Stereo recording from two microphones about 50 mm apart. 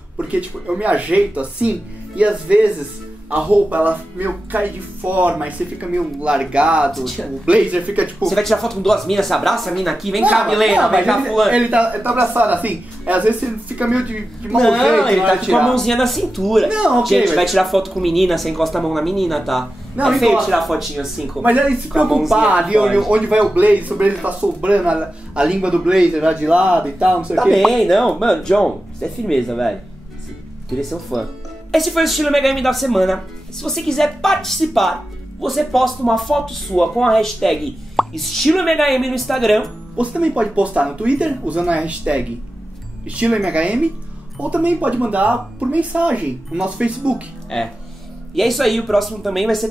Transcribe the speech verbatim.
Porque, tipo, eu me ajeito assim e às vezes a roupa, ela, meu, cai de forma, aí você fica meio largado, tipo, o blazer fica, tipo... Você vai tirar foto com duas minas, você abraça a mina aqui, vem não, cá, Milena, não, vem cá, ele, fulano. Ele tá, ele tá abraçado assim, é, às vezes você fica meio de, de mão Não, jeito, ele tá com a mãozinha na cintura. Não, ok. Gente, mas... vai tirar foto com menina, você encosta a mão na menina, tá? Não, é feio encosta. Tirar fotinho assim com Mas aí se preocupar ali onde, onde vai o blazer, se o blazer tá sobrando a, a língua do blazer lá de lado e tal, não sei o que. Tá bem, não, mano, John, você é firmeza, velho. Você queria ser um fã. Esse foi o estilo Mega M da semana. Se você quiser participar, você posta uma foto sua com a hashtag estilo M H M no Instagram. Você também pode postar no Twitter usando a hashtag estilo M H M, ou também pode mandar por mensagem no nosso Facebook. É. E é isso aí, o próximo também vai ser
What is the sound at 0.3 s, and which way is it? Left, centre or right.
A woman's voice, right.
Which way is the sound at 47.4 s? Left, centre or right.
Centre.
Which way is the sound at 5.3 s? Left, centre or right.
Right.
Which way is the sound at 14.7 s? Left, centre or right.
Centre.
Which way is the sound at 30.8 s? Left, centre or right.
Centre.